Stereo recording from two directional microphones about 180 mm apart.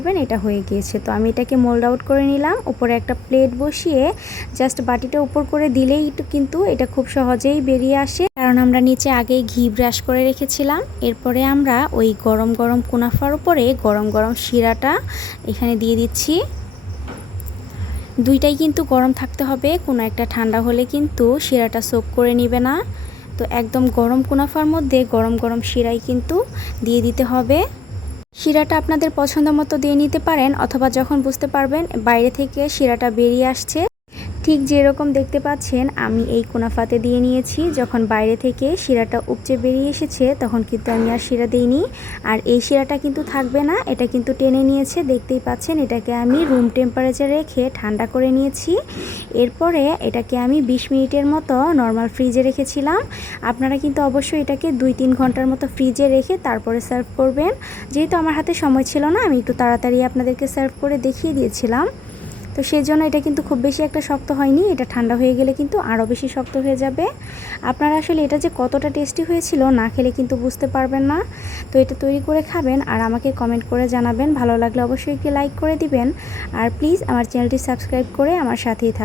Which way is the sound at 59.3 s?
15° left (ahead or behind).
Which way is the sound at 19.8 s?
20° left (ahead or behind).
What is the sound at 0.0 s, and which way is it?
Speech, 15° left (ahead or behind).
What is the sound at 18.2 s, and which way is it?
Speech, 25° left (ahead or behind).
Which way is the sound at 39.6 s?
15° left (ahead or behind).